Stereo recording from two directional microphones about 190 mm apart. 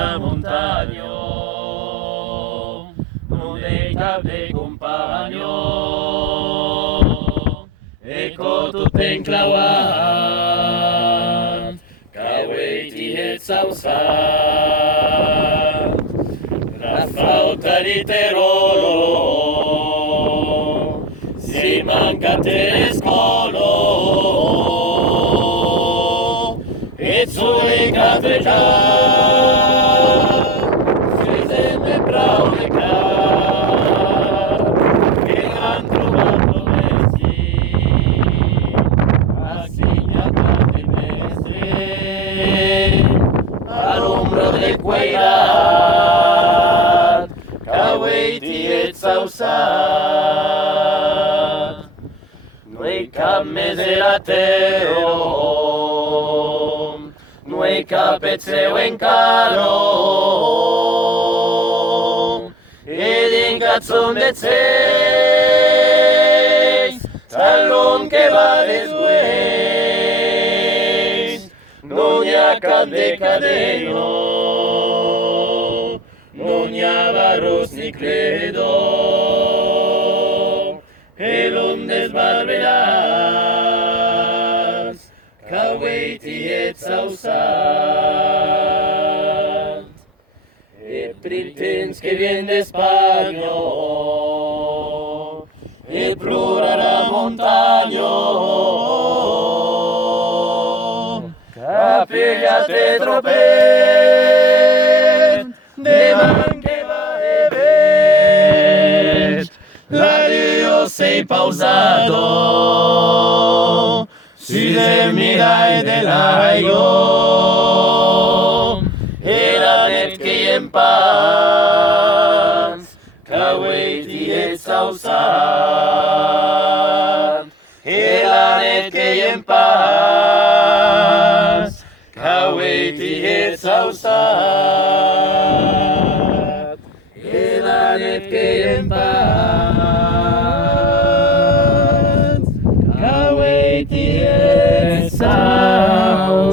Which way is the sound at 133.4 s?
15° left (ahead or behind).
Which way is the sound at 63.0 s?
Centre (ahead or behind).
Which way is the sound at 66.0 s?
30° right (ahead or behind).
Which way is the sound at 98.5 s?
20° right (ahead or behind).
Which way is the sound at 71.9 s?
40° right (ahead or behind).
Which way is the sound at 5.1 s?
35° left (ahead or behind).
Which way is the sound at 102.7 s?
10° right (ahead or behind).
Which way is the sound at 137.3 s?
70° left (ahead or behind).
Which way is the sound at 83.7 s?
45° right (ahead or behind).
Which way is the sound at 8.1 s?
40° left (ahead or behind).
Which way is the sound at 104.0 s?
20° right (ahead or behind).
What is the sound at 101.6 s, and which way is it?
Male singing, 10° right (ahead or behind).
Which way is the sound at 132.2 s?
5° left (ahead or behind).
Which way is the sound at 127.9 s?
20° right (ahead or behind).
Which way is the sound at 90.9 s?
50° right (ahead or behind).